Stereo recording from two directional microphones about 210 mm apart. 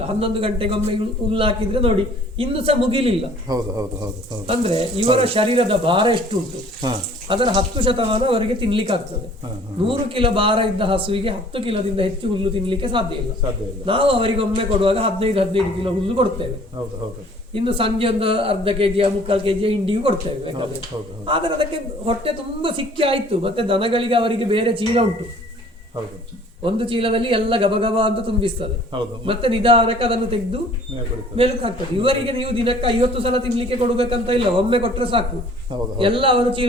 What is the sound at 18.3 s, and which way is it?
A man's voice, 25° right (ahead or behind).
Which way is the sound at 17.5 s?
25° right (ahead or behind).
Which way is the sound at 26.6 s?
25° right (ahead or behind).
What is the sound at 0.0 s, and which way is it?
A man's voice, 25° right (ahead or behind).